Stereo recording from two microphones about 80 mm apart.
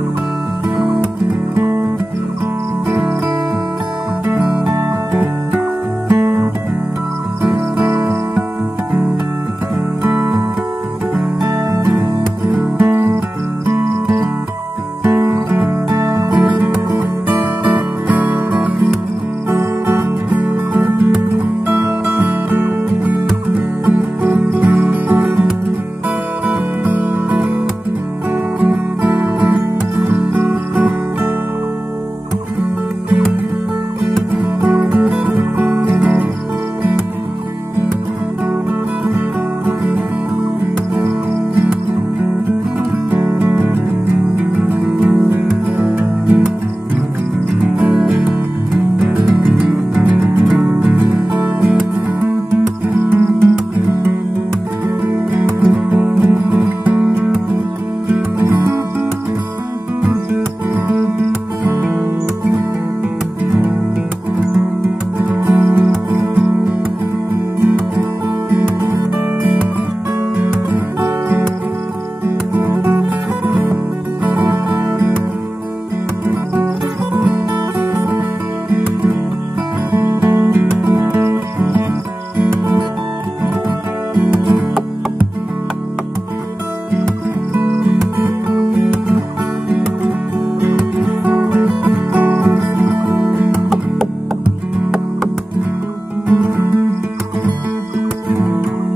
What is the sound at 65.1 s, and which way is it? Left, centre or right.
Music, right.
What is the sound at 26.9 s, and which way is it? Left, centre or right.
Music, right.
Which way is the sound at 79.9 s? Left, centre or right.
Right.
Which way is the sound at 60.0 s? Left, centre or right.
Right.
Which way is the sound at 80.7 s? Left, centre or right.
Centre.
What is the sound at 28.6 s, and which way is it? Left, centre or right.
Music, right.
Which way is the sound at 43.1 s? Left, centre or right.
Right.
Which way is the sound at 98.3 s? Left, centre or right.
Right.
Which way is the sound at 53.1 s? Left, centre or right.
Right.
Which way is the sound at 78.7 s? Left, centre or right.
Right.